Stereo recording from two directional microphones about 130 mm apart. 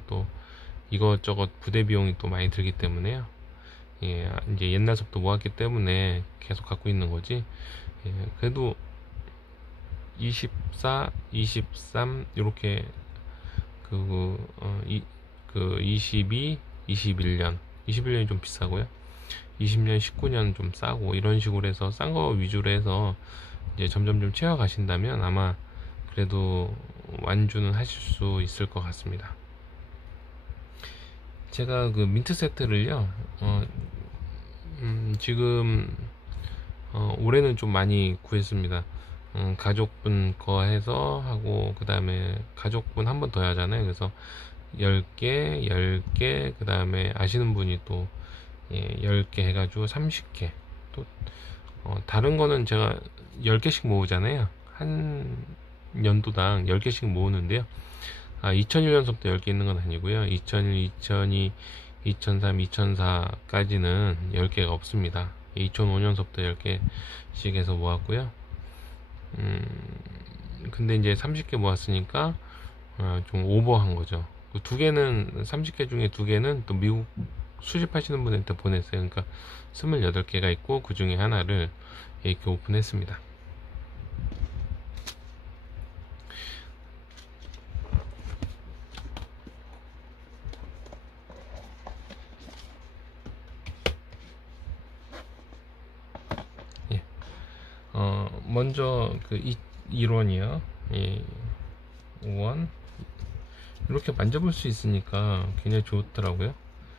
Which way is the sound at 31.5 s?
15° left (ahead or behind).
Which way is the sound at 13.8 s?
15° left (ahead or behind).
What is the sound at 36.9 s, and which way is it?
Speech, 15° left (ahead or behind).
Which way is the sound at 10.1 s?
10° left (ahead or behind).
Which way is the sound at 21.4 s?
15° left (ahead or behind).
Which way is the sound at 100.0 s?
10° left (ahead or behind).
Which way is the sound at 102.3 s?
15° left (ahead or behind).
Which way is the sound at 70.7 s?
10° left (ahead or behind).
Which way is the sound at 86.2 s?
15° left (ahead or behind).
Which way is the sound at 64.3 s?
15° left (ahead or behind).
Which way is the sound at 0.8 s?
10° left (ahead or behind).